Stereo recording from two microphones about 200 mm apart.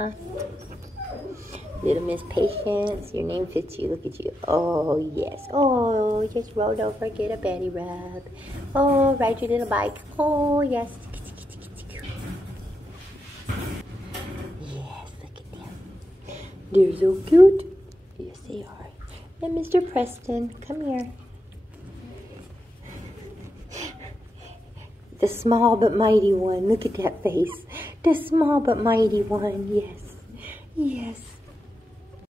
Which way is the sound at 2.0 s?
10° right (ahead or behind).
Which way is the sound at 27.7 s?
10° right (ahead or behind).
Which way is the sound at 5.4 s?
30° right (ahead or behind).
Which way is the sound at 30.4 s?
10° right (ahead or behind).